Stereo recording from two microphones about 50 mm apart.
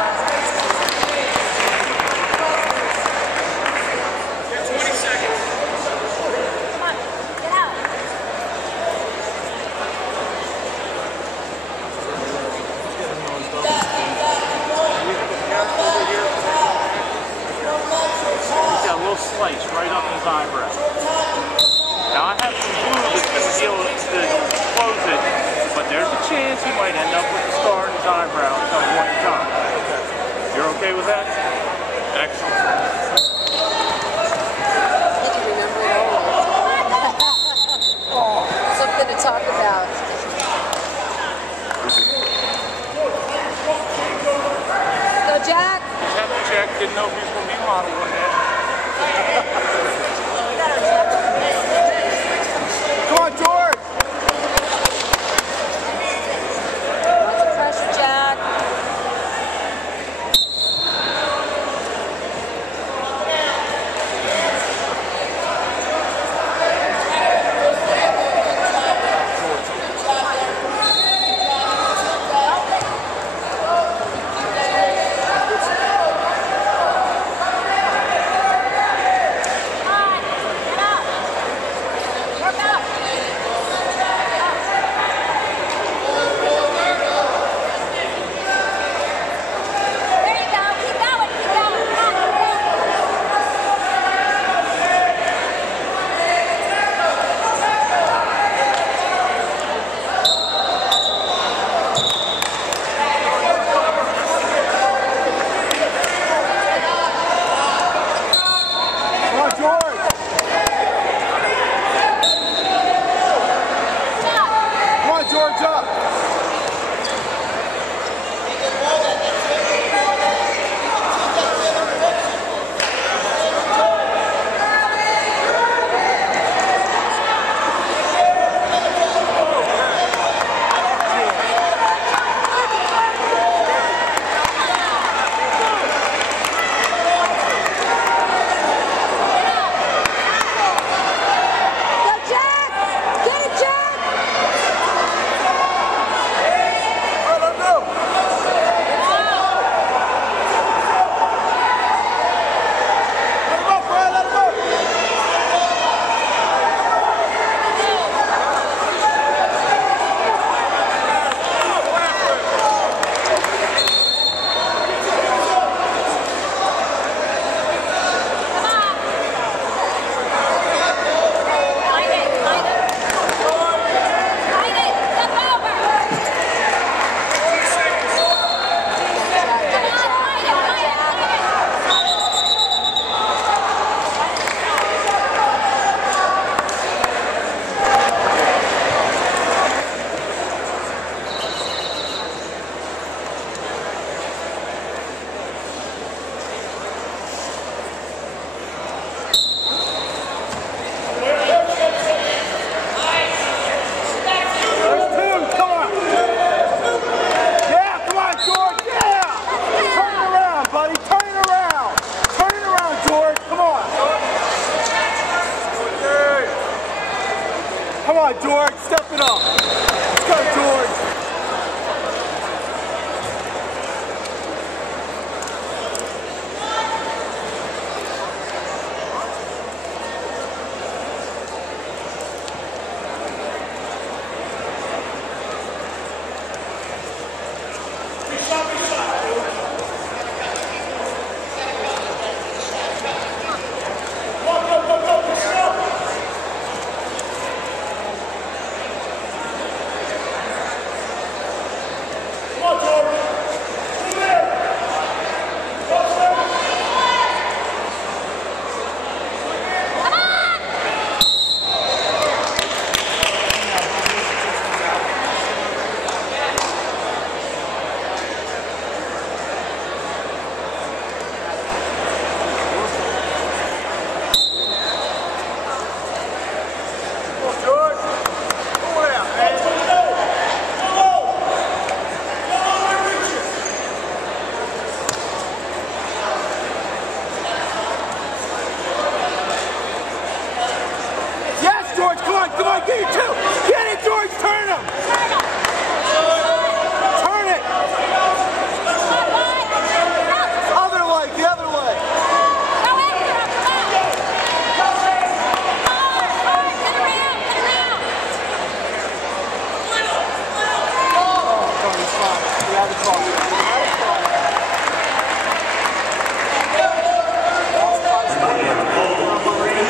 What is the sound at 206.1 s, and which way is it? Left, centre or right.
Music, centre.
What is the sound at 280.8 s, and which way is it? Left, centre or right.
Slam, left.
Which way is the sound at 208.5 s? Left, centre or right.
Right.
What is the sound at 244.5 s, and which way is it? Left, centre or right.
Vehicle, left.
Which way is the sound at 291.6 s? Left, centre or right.
Right.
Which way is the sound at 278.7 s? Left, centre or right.
Right.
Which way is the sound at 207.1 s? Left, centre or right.
Left.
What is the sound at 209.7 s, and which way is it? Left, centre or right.
Vehicle, right.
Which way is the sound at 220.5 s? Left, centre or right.
Right.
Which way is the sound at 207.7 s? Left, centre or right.
Right.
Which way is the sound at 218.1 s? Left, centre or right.
Right.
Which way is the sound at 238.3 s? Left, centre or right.
Left.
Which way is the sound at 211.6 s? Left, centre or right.
Right.